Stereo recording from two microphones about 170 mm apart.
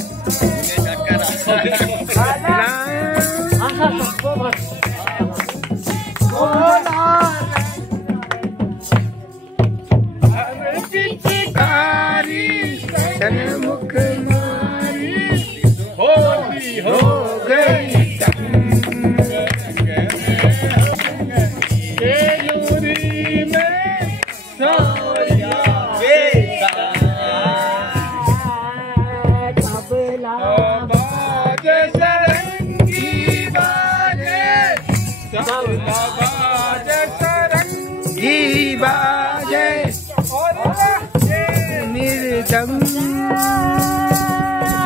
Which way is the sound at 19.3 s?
80° right.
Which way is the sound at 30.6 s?
75° right (ahead or behind).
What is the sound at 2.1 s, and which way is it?
Music, 5° right (ahead or behind).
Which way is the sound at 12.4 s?
90° right.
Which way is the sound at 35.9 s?
80° right.